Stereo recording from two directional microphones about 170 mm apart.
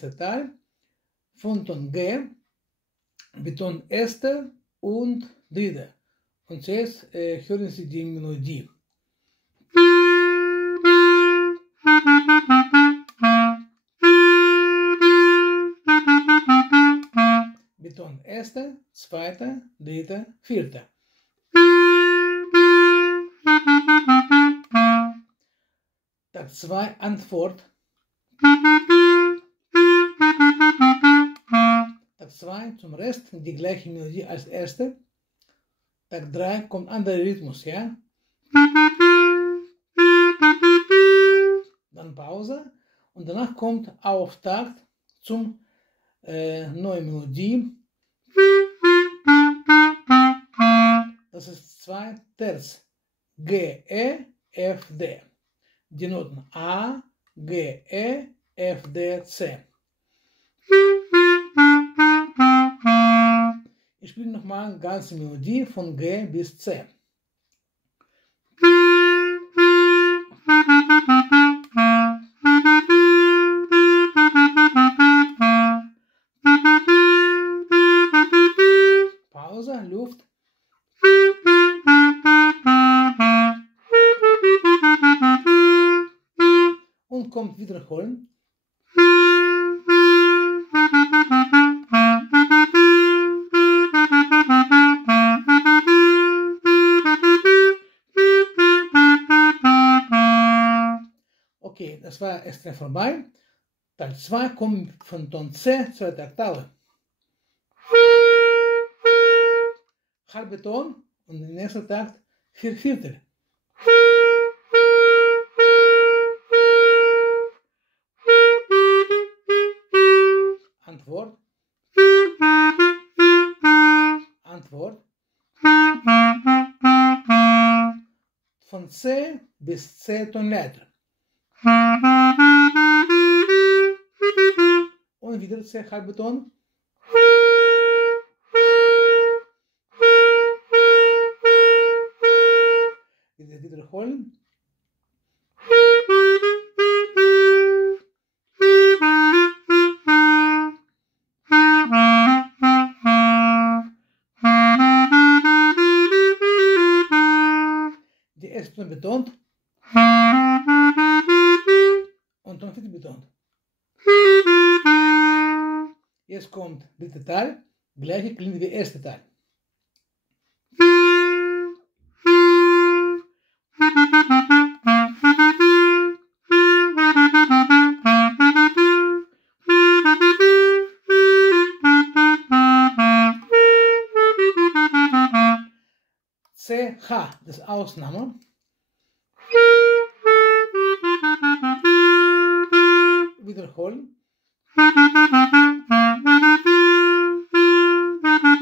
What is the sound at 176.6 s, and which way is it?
Clarinet, 25° left (ahead or behind).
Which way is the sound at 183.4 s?
55° right (ahead or behind).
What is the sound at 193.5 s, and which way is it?
Music, 35° left (ahead or behind).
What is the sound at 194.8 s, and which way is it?
Clarinet, 15° left (ahead or behind).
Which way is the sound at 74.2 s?
10° left (ahead or behind).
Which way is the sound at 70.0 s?
20° left (ahead or behind).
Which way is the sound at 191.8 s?
25° left (ahead or behind).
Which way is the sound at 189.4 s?
65° right (ahead or behind).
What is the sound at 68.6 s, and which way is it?
Clarinet, 15° left (ahead or behind).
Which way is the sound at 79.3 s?
35° left (ahead or behind).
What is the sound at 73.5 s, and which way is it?
Music, 10° left (ahead or behind).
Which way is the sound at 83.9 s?
60° right (ahead or behind).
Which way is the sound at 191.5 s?
10° left (ahead or behind).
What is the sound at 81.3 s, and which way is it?
Clarinet, 25° left (ahead or behind).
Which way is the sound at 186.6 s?
35° left (ahead or behind).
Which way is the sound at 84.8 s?
15° left (ahead or behind).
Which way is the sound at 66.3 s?
35° left (ahead or behind).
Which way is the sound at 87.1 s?
30° left (ahead or behind).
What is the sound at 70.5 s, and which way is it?
Clarinet, 10° left (ahead or behind).